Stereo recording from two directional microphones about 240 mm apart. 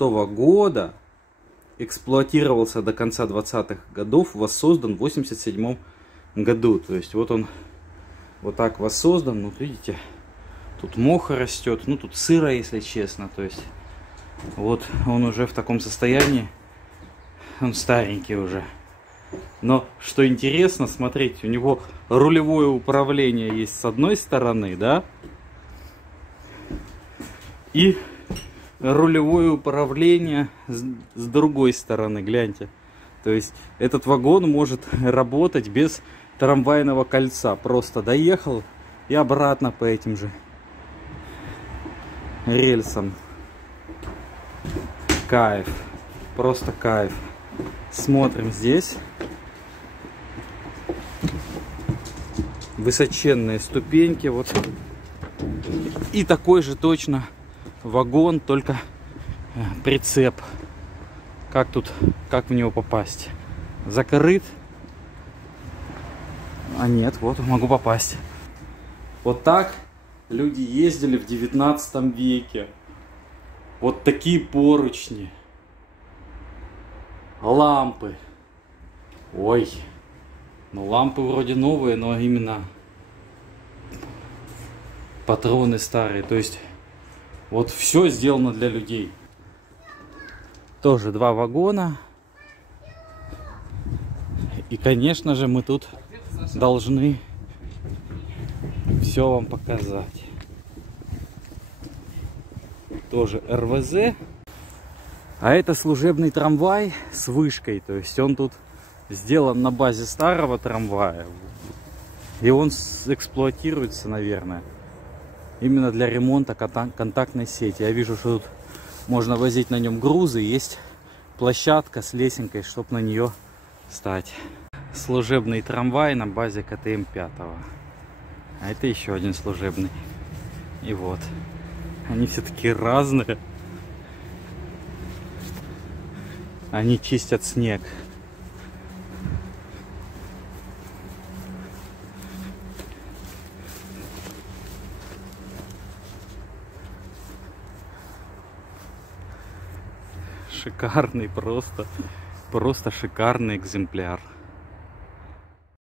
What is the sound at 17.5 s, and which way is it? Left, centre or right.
Speech, centre.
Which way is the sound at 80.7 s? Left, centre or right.
Right.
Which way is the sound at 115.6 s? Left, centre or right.
Centre.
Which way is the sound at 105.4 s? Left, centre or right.
Centre.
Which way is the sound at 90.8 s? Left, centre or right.
Centre.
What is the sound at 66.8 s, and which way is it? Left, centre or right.
Speech, centre.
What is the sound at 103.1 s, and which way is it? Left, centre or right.
Speech, right.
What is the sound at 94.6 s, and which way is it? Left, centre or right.
Speech, right.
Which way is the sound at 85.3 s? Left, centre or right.
Right.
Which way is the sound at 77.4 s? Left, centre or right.
Centre.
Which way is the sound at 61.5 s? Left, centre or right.
Centre.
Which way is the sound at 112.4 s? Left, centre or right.
Centre.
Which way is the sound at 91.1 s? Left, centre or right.
Centre.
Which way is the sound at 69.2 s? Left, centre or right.
Centre.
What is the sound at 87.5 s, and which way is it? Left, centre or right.
Speech, right.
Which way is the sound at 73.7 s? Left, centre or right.
Right.